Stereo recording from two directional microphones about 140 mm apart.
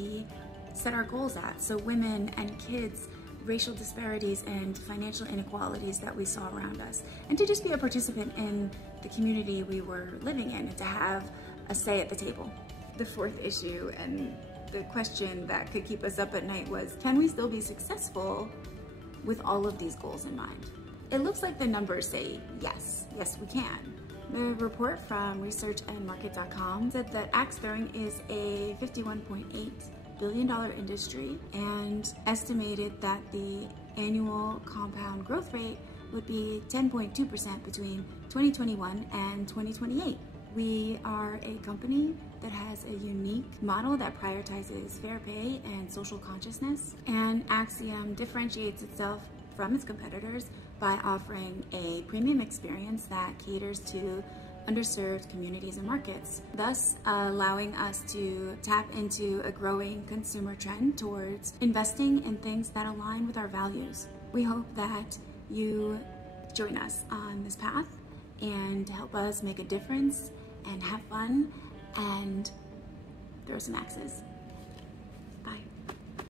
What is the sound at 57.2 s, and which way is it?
Music, 20° left (ahead or behind).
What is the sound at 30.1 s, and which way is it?
Speech, 25° left (ahead or behind).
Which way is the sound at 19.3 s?
25° left (ahead or behind).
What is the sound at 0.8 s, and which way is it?
A woman's voice, 25° left (ahead or behind).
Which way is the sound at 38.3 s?
20° left (ahead or behind).